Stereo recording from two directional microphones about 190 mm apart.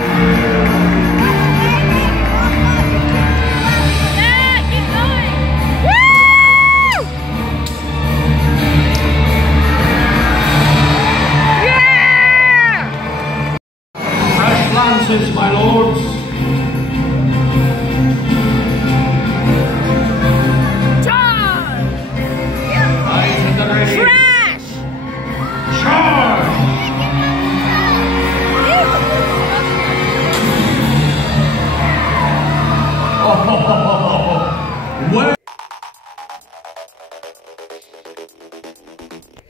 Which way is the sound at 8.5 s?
Centre (ahead or behind).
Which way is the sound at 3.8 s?
25° right (ahead or behind).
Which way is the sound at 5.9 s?
Centre (ahead or behind).